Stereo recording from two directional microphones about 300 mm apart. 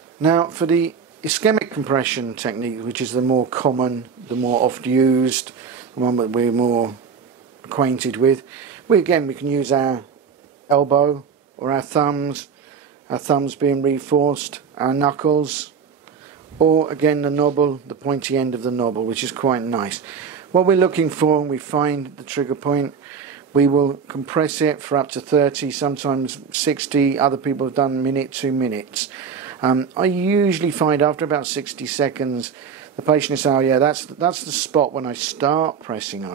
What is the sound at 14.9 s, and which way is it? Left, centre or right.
Speech, centre.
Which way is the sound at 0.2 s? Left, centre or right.
Centre.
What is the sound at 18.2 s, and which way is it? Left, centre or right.
Speech, centre.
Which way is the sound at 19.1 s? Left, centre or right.
Centre.